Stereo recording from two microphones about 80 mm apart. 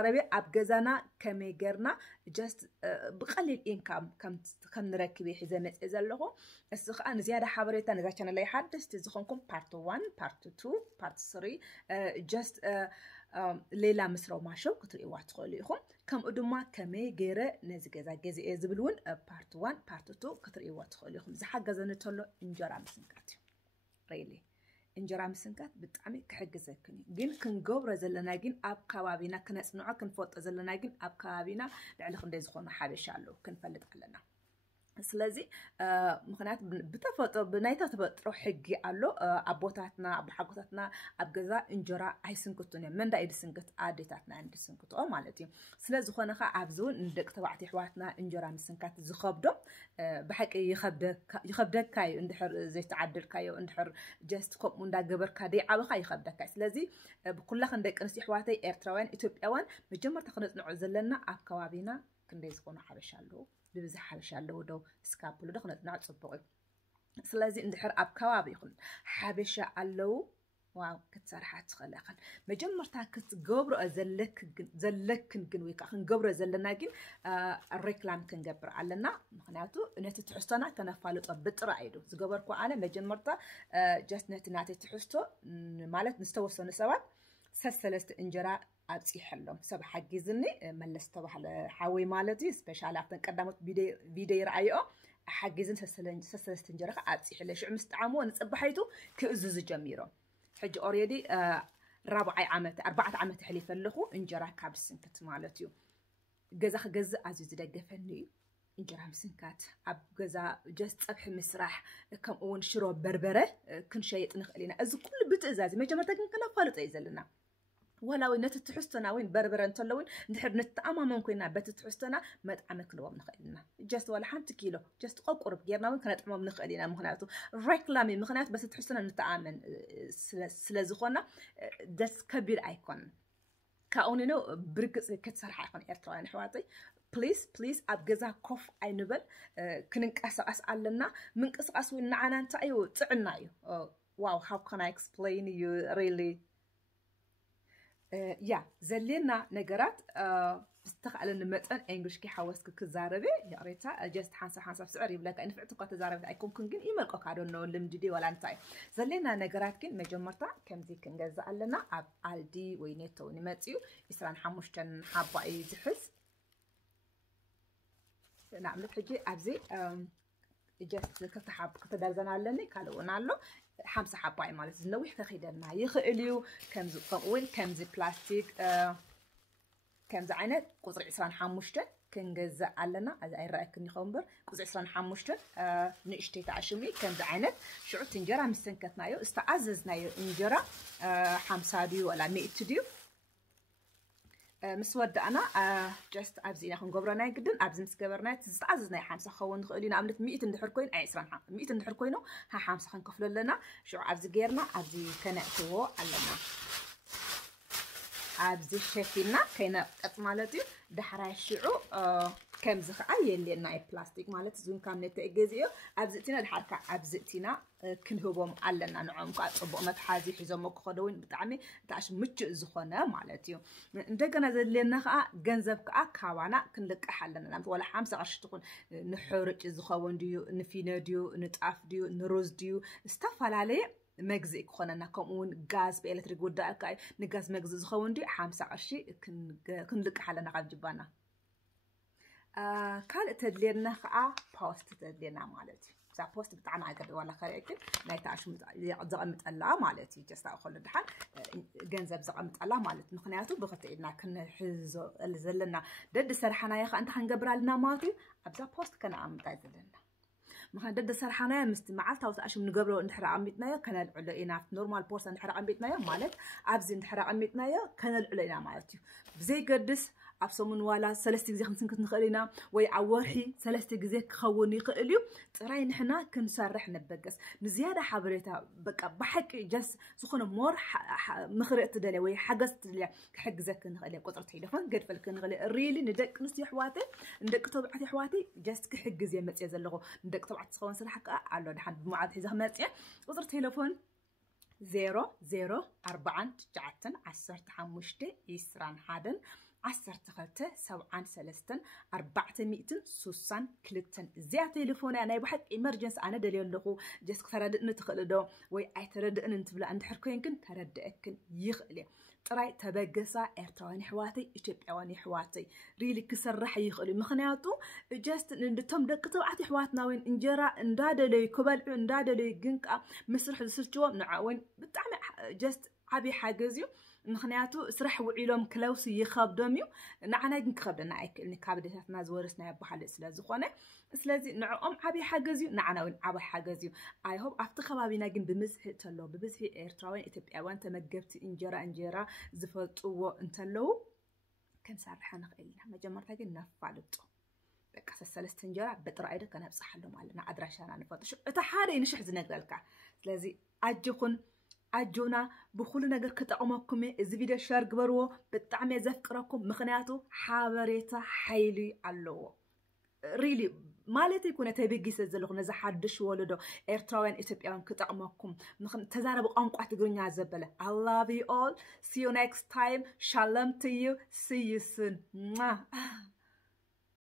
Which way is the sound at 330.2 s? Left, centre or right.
Centre.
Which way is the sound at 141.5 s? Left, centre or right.
Centre.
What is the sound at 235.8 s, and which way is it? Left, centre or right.
Speech, centre.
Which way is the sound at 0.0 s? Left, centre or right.
Centre.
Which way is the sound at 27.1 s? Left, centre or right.
Centre.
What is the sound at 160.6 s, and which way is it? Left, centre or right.
Speech, centre.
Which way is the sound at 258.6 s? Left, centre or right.
Centre.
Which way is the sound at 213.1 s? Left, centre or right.
Right.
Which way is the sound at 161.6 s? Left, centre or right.
Right.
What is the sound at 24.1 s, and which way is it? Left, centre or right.
A woman's voice, centre.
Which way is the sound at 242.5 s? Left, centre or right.
Right.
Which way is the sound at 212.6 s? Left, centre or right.
Right.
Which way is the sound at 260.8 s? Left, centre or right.
Right.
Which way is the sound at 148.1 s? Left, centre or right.
Centre.